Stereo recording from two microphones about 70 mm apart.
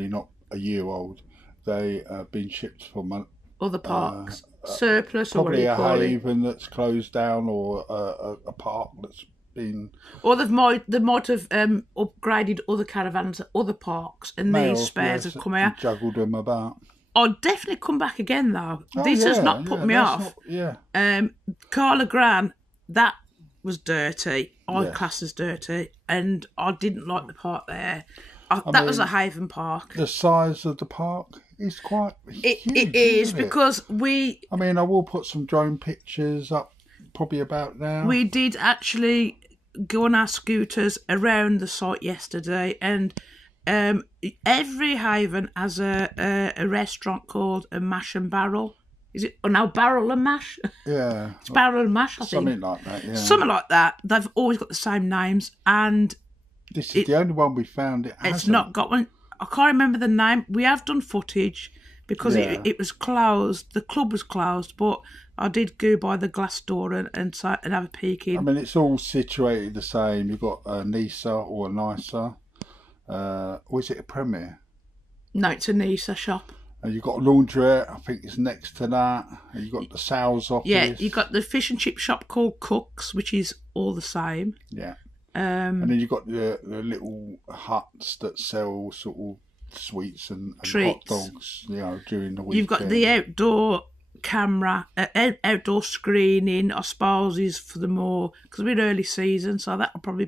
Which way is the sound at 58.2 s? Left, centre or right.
Centre.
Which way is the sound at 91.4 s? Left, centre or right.
Right.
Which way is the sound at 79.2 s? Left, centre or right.
Centre.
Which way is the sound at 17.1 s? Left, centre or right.
Centre.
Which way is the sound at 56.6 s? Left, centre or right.
Right.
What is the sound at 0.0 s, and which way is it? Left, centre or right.
Speech, right.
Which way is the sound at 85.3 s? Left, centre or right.
Centre.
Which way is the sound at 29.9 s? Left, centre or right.
Right.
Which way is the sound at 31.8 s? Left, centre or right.
Centre.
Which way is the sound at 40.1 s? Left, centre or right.
Centre.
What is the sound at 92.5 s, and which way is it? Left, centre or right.
Speech, centre.